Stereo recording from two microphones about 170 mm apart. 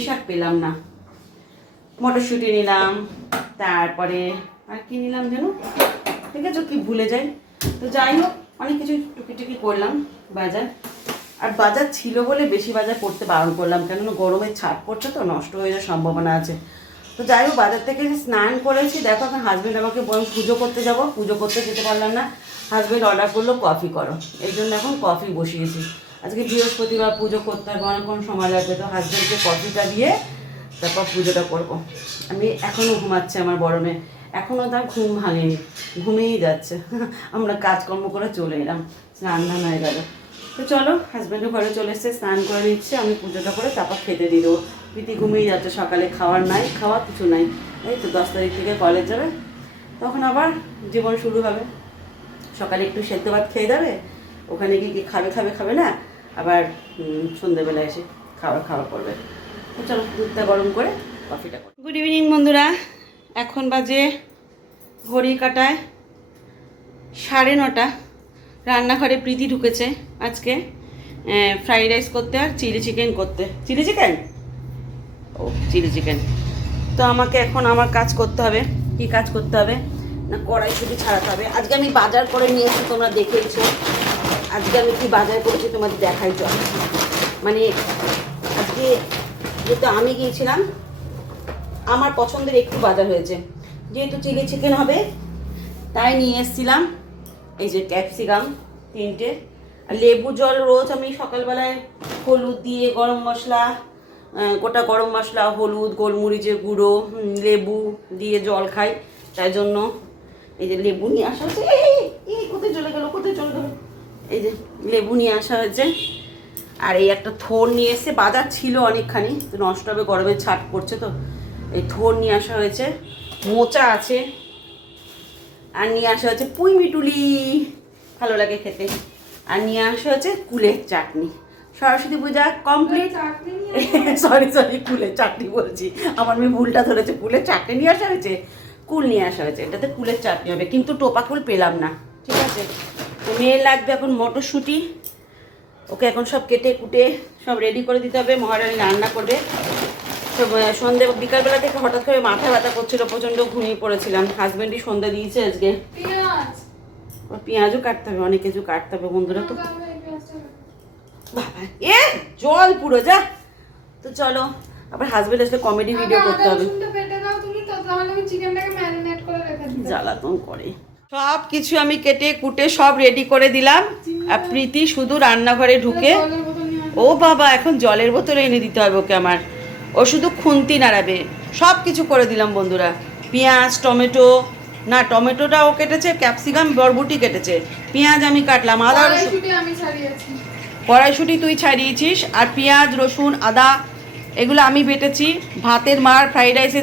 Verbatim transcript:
শাক পেলাম না। মটরশুঁটি নিলাম, তারপরে আর কি নিলাম যেন, ঠিক আছে কি ভুলে যাই। তো যাই হোক অনেক কিছু টুকি টুকি করলাম বাজার। আর বাজার ছিল বলে বেশি বাজার করতে বারণ করলাম, কেননা গরমের ছাপ পড়ছে তো, নষ্ট হয়ে যাওয়ার সম্ভাবনা আছে। তো যাই হোক বাজার থেকে স্নান করেছি। দেখো এখন হাজব্যান্ড আমাকে বল পুজো করতে যাব, পুজো করতে যেতে পারলাম না। হাজব্যান্ড অর্ডার করলো কফি করো, এই জন্য এখন কফি বসিয়েছি। আজকে বৃহস্পতিবার পুজো করতে হবে, অনেকক্ষণ সময় লাগবে। তো হাজব্যান্ডকে কফিটা দিয়ে তারপর পুজোটা করবো। আমি এখনও ঘুমাচ্ছে আমার বড় মেয়ে, এখনও তার ঘুম ভাঙেনি, ঘুমিয়েই যাচ্ছে। আমরা কাজকর্ম করে চলে এলাম, স্নান ধান হয়ে গেল। তো চলো হাজব্যান্ডও ঘরে চলে এসছে, স্নান করে নিচ্ছে, আমি পুজোটা করে তারপর খেতে দিয়ে দেবো। প্রীতি ঘুমিয়ে যাচ্ছে, সকালে খাওয়ার নাই, খাওয়া কিছু নাই। এই তো দশ তারিখ থেকে কলেজ যাবে, তখন আবার জীবন শুরু হবে। সকালে একটু সেদ্ধ ভাত খেয়ে যাবে, ওখানে গিয়ে কি খাবে খাবে খাবে না, আবার সন্ধ্যেবেলা এসে খাবার খাওয়া করবে। তো চলো দুধটা গরম করে কফিটা করি। গুড ইভিনিং বন্ধুরা, এখন বাজে ঘড়ি কাটায় সাড়ে নটা। রান্নাঘরে প্রীতি ঢুকেছে আজকে ফ্রাইড রাইস করতে আর চিলি চিকেন করতে। চিলি চিকেন ও চিলি চিকেন তো আমাকে এখন আমার কাজ করতে হবে। কি কাজ করতে হবে না, কড়াই শুধু ছাড়াতে হবে। আজকে আমি বাজার করে নিয়েছি, তোমরা দেখেছো। আজকে আমি কি বাজার করেছি তোমাদের দেখাই চল। মানে আজকে যেহেতু আমি গিয়েছিলাম, আমার পছন্দের একটু বাজার হয়েছে। যেহেতু চিলি চিকেন হবে তাই নিয়ে এসেছিলাম এই যে ক্যাপসিকাম তিনটে, আর লেবু জল রোজ আমি সকালবেলায় হলুদ দিয়ে গরম মশলা, গোটা গরম মশলা, হলুদ, গোলমরিচের গুঁড়ো, লেবু দিয়ে জল খাই। তাই জন্য এই যে লেবু নিয়ে আসা হয়েছে। এই কোথায় চলে গেলো, কোথায় চলে গেলো, এই যে লেবু নিয়ে আসা হয়েছে। আর এই একটা থোর নিয়ে এসে, বাজার ছিল অনেকখানি, তো নষ্ট হবে, গরমের ছাট পড়ছে তো। এই থোর নিয়ে আসা হয়েছে, মোচা আছে, আর নিয়ে আসা হয়েছে পুঁই মিটুলি, ভালো লাগে খেতে। আর নিয়ে আসা হয়েছে কুলের চাটনি। সরস্বতী পূজা কমপ্লিট, সরি সরি কুলের চাটনি বলছি, আমার মেয়ে ভুলটা ধরেছে। কুলের চাটনি নিয়ে আসা হয়েছে, কুল নিয়ে আসা হয়েছে, এটাতে কুলের চাটনি হবে, কিন্তু টোপা কুল পেলাম না, ঠিক আছে। তো মেয়ের লাগবে এখন মটরশুঁটি, ওকে এখন সব কেটে কুটে সব রেডি করে দিতে হবে। মহারানী রান্না করবে। তো সন্ধ্যে বিকালবেলা থেকে হঠাৎ করে মাথা ব্যথা করছিল, প্রচণ্ড ঘুমিয়ে পড়েছিলাম। হাজব্যান্ডই সন্ধ্যা দিয়েছে আজকে। পেঁয়াজও কাটতে হবে, অনেক কিছু কাটতে হবে বন্ধুরা। তো বাবা এ জল পুরো যা। তো চলো আবার হাজব্যান্ড আসলে কমেডি ভিডিও করতে হবে। জ্বালাতন করে সব কিছু আমি কেটে কুটে সব রেডি করে দিলাম। আর প্রীতি শুধু রান্নাঘরে ঢুকে, ও বাবা এখন জলের বোতল এনে দিতে হবে ওকে আমার। ও শুধু খুন্তি নাড়াবে, সব কিছু করে দিলাম বন্ধুরা। পেঁয়াজ, টমেটো, না টমেটোটা ও কেটেছে, ক্যাপসিকাম বরবটি কেটেছে, পেঁয়াজ আমি কাটলাম, আদা রসুন কড়াইশুঁটি তুই ছাড়িয়েছিস, আর পেঁয়াজ রসুন আদা এগুলো আমি বেটেছি। ভাতের মার ফ্রাইড রাইসে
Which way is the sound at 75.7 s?
5° left (ahead or behind).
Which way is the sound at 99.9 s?
15° left (ahead or behind).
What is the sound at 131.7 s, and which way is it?
A woman's voice, 15° left (ahead or behind).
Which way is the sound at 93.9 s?
20° left (ahead or behind).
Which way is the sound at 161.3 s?
10° left (ahead or behind).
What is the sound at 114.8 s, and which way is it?
A woman's voice, 15° left (ahead or behind).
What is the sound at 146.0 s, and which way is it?
A woman's voice, 15° left (ahead or behind).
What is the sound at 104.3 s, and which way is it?
Speech, 15° left (ahead or behind).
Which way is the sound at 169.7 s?
15° left (ahead or behind).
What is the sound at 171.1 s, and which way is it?
A woman's voice, centre (ahead or behind).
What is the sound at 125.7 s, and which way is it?
A woman's voice, 15° left (ahead or behind).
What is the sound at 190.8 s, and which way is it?
A woman's voice, 10° left (ahead or behind).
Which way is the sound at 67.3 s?
5° left (ahead or behind).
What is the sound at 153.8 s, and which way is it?
A woman's voice, 10° left (ahead or behind).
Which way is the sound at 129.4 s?
5° left (ahead or behind).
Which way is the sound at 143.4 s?
10° left (ahead or behind).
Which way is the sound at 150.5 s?
10° left (ahead or behind).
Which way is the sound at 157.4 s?
10° left (ahead or behind).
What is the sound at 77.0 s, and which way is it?
A woman's voice, 15° left (ahead or behind).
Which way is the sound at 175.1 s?
5° left (ahead or behind).